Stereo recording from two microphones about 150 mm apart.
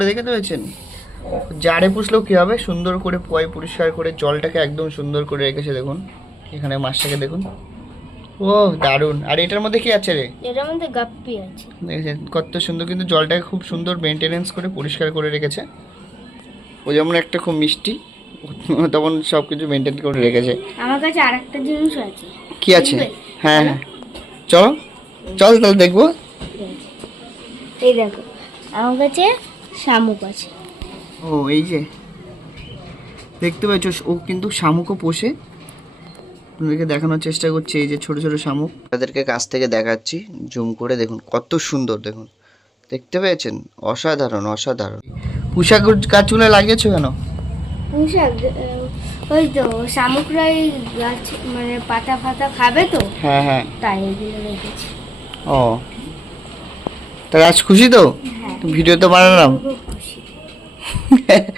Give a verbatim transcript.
দেখে পেয়েছেন, জারে পুষলেও কী হবে, সুন্দর করে পয় পরিষ্কার করে জলটাকে একদম সুন্দর করে রেখেছে। দেখুন এখানে মাছটাকে দেখুন, ও দারুণ। আর এটার মধ্যে কি আছে রে? এটার মধ্যে গাপ্পি আছে, দেখেছেন কত সুন্দর, কিন্তু জলটাকে খুব সুন্দর মেনটেনেন্স করে পরিষ্কার করে রেখেছে। ও যেমন একটা খুব মিষ্টি, তখন সব কিছু মেনটেন করে রেখেছে। আমার কাছে আরেকটা জিনিস আছে। কি আছে? হ্যাঁ হ্যাঁ চলো চল তাহলে দেখবো। এই দেখো আমার কাছে শামুক আছে। ও এই যে দেখতে পাচ্ছ, ও কিন্তু শামুকও পোষে, আপনাদেরকে দেখানোর চেষ্টা করছি। এই যে ছোট ছোট শামুক, তাদেরকে কাছ থেকে দেখাচ্ছি জুম করে, দেখুন কত সুন্দর, দেখুন দেখতে পেয়েছেন, অসাধারণ অসাধারণ। পুঁশাক গাছগুলো লাগিয়েছো কেন? পুঁশাক ওই তো শামুকরা এই গাছ মানে পাতা ফাতা খাবে তো, হ্যাঁ হ্যাঁ তাই এগুলো রেখেছি। ও তা আজ খুশি তো? ভিডিও তো বানালাম।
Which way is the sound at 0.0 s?
10° left (ahead or behind).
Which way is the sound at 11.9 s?
10° left (ahead or behind).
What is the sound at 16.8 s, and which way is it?
Speech, centre (ahead or behind).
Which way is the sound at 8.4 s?
5° left (ahead or behind).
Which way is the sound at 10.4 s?
35° left (ahead or behind).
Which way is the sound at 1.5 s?
10° left (ahead or behind).